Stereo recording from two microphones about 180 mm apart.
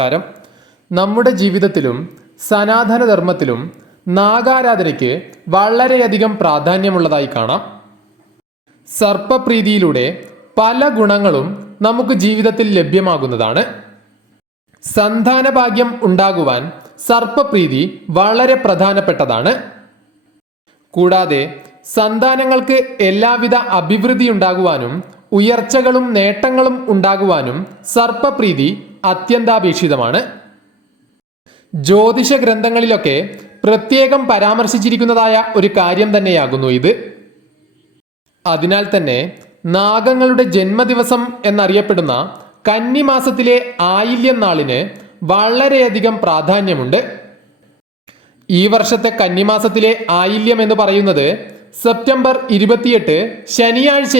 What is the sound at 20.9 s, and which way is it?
A woman's voice, 35° right (ahead or behind).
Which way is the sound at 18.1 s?
35° right (ahead or behind).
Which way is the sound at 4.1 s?
30° right (ahead or behind).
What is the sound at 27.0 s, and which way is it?
A woman's voice, 30° right (ahead or behind).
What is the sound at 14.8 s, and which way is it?
Speech, 30° right (ahead or behind).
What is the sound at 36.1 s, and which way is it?
Speech, 35° right (ahead or behind).